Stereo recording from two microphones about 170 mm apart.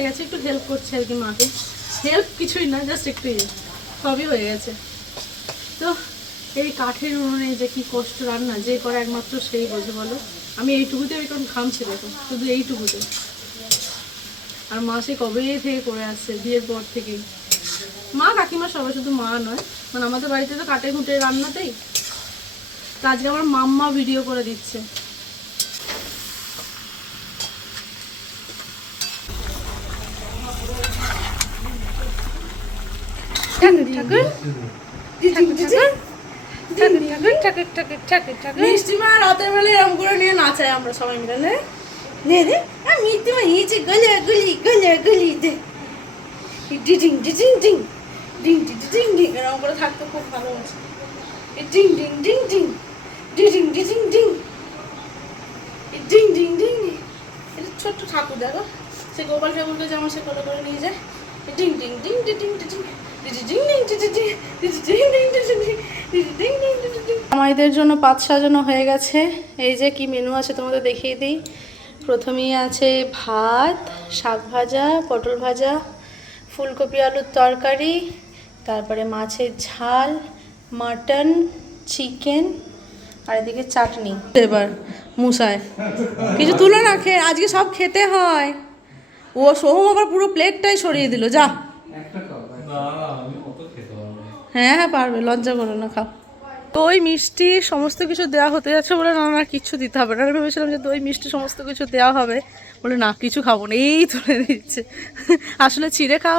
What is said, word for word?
গেছে, একটু হেল্প করছে আর কি মাকে, হেল্প কিছুই না, জাস্ট একটু সবই হয়ে গেছে। তো এই কাঠের উনুনে যে কি কষ্ট রান্না, যে করে একমাত্র সেই বোঝে বলো। আমি এইটুকুতে এখন ঘামছি দেখো, শুধু এইটুকুতে। আর মা সে কবে থেকে করে আসছে, বিয়ের পর থেকেই। মা কাকিমা সবাই, শুধু মা নয়, মানে আমাদের বাড়িতে তো কাঠে খুঁটে রান্নাতেই। তো আজকে আমার মাম্মা ভিডিও করে দিচ্ছে। ঠাকুর ঠাকুর ঠাকুর ঠাকুর ঠাকুর ঠাকুর মিষ্টিমা রাতের বেলা এরকম করে নিয়ে নাচাই আমরা সবাই মিলে। নে রে মিষ্টিমা ইচ্ছে গলে গুলি গলে গুলি দে ding ding ding ding ding ding এরকম করে থাকতে খুব ভালো আছে। Ding ding ding ding ding ding ding ding ding ding. এটা ছোট্ট ঠাকুর দেখো, সে গোপাল ঠাকুরকে যেমন সে কোলে করে নিয়ে যায়। Ding ding ding ding ding. আমাদের জন্য পাত সাজানো হয়ে গেছে। এই যে কি মেনু আছে তোমাদের দেখিয়ে দিই। প্রথমেই আছে ভাত, শাক ভাজা, পটল ভাজা, ফুলকপি আলুর তরকারি, তারপরে মাছের ঝাল, মাটন, চিকেন, আর এদিকে চাটনি। এবার মুসায় কিছু তুলো না, খেয়ে আজকে সব খেতে হয়। ও সোহম আবার পুরো প্লেটটাই সরিয়ে দিল। যা হ্যাঁ হ্যাঁ পারবে, লজ্জা করো না, খাও। দই মিষ্টি সমস্ত কিছু দেওয়া হতে যাচ্ছে বলে না না কিছু দিতে হবে না। আমি ভেবেছিলাম যে দই মিষ্টি সমস্ত কিছু দেওয়া হবে বলে না, কিছু খাবো না, এই তুলে দিচ্ছে। আসলে চিড়ে খাওয়া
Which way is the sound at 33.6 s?
5° left (ahead or behind).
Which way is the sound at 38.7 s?
15° left (ahead or behind).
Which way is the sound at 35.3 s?
Centre (ahead or behind).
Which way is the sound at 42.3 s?
15° left (ahead or behind).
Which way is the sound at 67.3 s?
10° left (ahead or behind).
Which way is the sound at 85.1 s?
Centre (ahead or behind).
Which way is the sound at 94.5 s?
Centre (ahead or behind).